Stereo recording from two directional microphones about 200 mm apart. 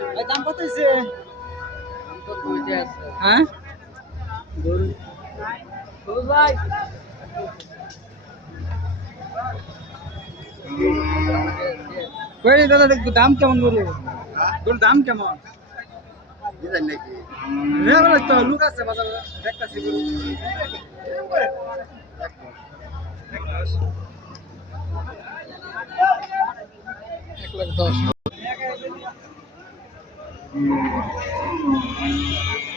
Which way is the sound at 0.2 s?
30° right (ahead or behind).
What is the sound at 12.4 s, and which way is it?
A man's voice, 60° right (ahead or behind).